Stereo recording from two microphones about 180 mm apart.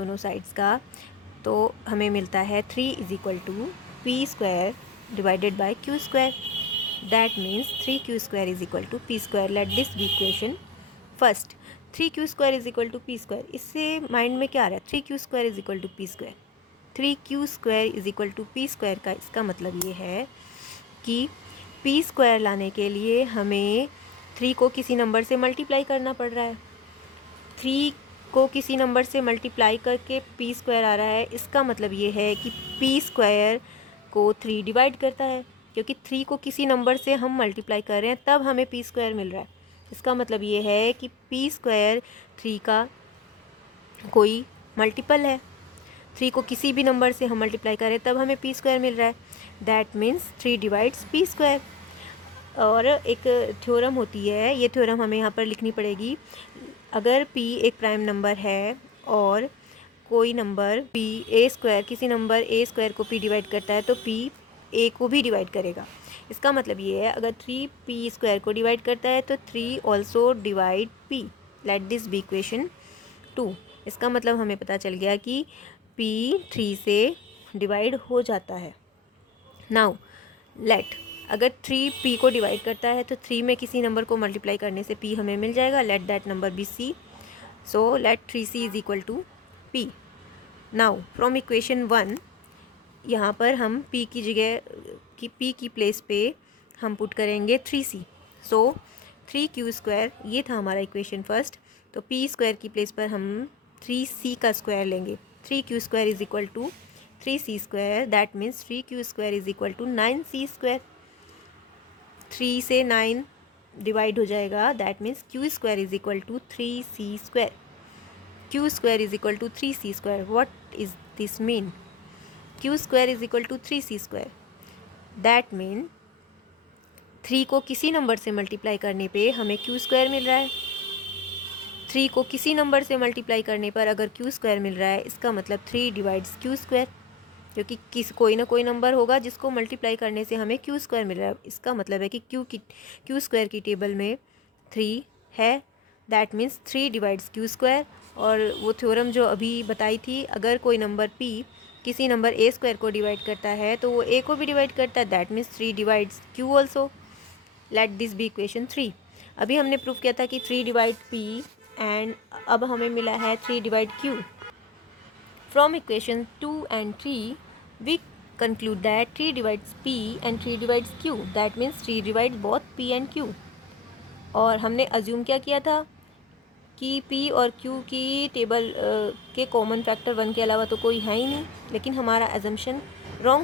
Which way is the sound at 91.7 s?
50° left (ahead or behind).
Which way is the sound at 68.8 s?
40° left (ahead or behind).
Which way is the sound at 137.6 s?
45° left (ahead or behind).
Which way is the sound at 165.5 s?
35° left (ahead or behind).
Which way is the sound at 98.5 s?
60° left (ahead or behind).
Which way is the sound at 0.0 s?
40° left (ahead or behind).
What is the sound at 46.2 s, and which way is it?
A woman's voice, 45° left (ahead or behind).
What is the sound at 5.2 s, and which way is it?
Speech, 45° left (ahead or behind).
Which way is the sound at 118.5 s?
50° left (ahead or behind).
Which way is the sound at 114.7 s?
40° left (ahead or behind).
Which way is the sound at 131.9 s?
45° left (ahead or behind).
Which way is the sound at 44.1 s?
50° left (ahead or behind).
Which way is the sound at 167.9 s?
40° left (ahead or behind).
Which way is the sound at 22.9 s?
45° left (ahead or behind).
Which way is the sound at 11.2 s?
40° left (ahead or behind).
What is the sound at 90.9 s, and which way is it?
Speech, 55° left (ahead or behind).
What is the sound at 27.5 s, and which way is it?
Speech, 35° left (ahead or behind).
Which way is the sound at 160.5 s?
30° left (ahead or behind).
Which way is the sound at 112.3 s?
50° left (ahead or behind).